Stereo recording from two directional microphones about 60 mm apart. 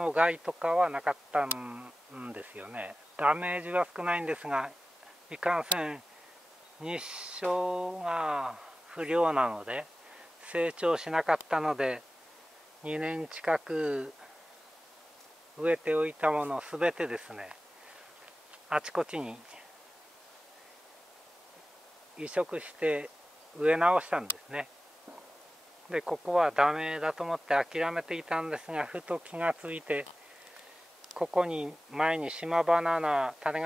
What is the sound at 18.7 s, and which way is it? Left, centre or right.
Speech, centre.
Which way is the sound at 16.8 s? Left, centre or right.
Centre.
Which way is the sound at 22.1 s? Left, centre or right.
Centre.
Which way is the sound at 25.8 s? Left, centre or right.
Centre.